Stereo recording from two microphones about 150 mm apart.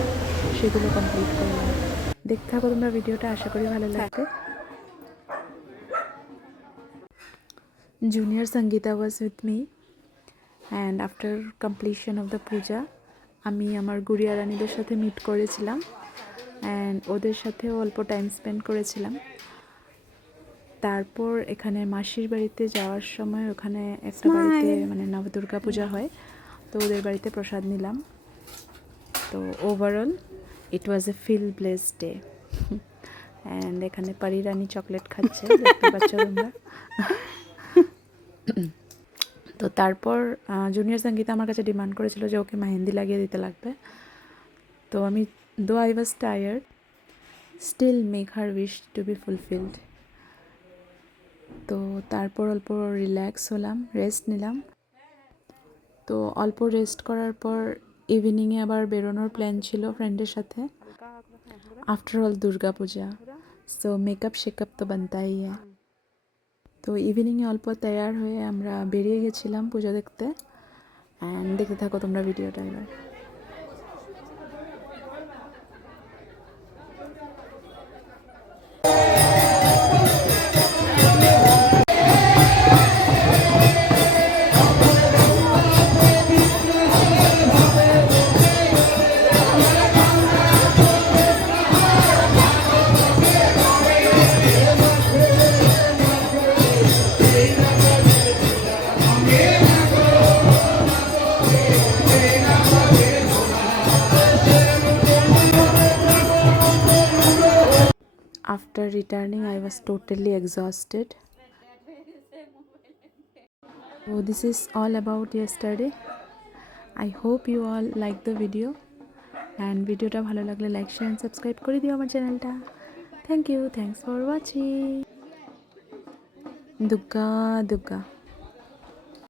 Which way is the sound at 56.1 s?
20° left (ahead or behind).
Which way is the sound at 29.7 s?
10° left (ahead or behind).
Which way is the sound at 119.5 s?
10° left (ahead or behind).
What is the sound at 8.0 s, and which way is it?
A woman's voice, 20° left (ahead or behind).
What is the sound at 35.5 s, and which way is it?
A woman's voice, centre (ahead or behind).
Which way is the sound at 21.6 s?
15° left (ahead or behind).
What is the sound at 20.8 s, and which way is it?
Speech, 15° left (ahead or behind).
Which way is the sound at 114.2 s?
20° left (ahead or behind).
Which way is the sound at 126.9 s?
20° left (ahead or behind).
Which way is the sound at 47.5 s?
20° left (ahead or behind).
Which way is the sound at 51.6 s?
20° left (ahead or behind).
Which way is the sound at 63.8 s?
15° left (ahead or behind).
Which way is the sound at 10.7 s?
20° left (ahead or behind).